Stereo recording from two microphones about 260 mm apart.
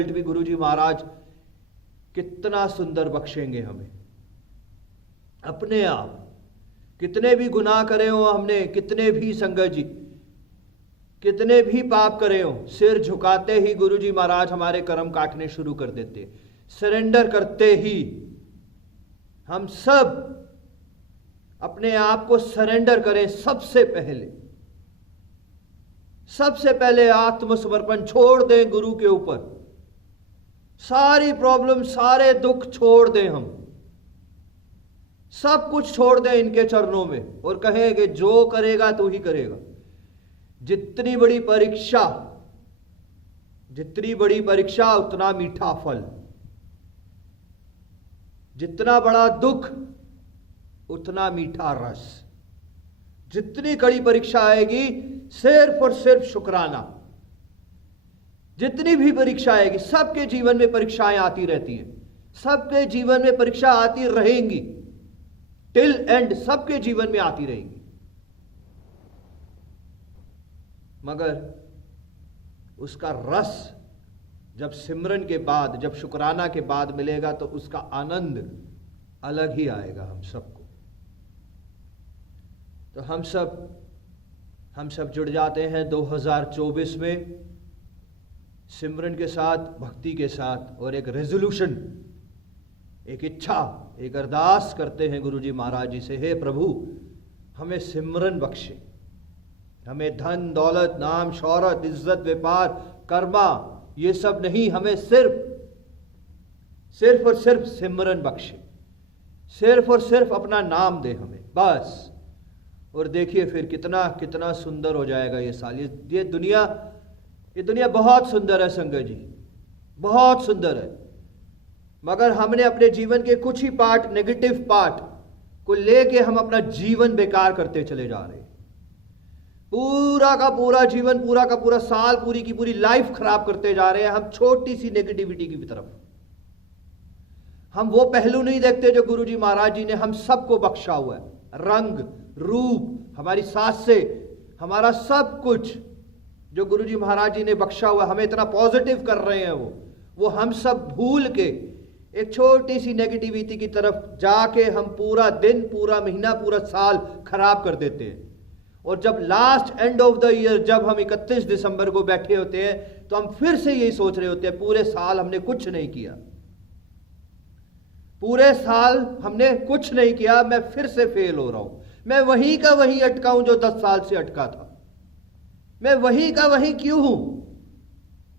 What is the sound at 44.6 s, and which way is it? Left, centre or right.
A man's voice, right.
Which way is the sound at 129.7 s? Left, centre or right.
Centre.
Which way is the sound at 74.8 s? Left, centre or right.
Right.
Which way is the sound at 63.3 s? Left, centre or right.
Right.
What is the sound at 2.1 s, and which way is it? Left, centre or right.
A man's voice, right.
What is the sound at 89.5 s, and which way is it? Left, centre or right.
A man's voice, right.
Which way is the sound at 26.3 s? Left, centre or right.
Right.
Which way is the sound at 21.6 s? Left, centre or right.
Right.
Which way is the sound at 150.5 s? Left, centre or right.
Centre.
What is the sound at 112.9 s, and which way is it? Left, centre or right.
A man's voice, right.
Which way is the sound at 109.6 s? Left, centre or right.
Right.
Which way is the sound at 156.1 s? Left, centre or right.
Right.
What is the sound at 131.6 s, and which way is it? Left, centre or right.
A man's voice, right.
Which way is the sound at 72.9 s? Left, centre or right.
Right.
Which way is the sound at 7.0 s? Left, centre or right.
Right.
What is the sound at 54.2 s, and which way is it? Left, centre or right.
A man's voice, right.